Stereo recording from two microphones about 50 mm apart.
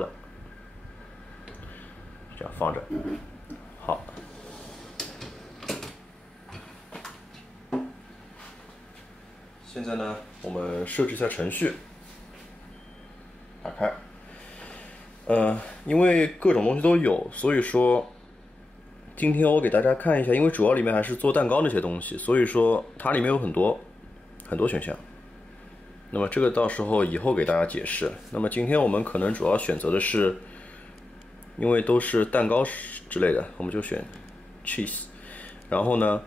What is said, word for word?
这样放着。好。现在呢，我们设置一下程序，打开。呃，因为各种东西都有，所以说今天我给大家看一下，因为主要里面还是做蛋糕那些东西，所以说它里面有很多很多选项。那么这个到时候以后给大家解释。那么今天我们可能主要选择的是，因为都是蛋糕之类的，我们就选 cheese。然后呢，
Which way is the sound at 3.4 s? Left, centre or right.
Left.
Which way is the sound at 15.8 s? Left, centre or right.
Left.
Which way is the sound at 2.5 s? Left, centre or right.
Left.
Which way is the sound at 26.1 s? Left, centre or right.
Left.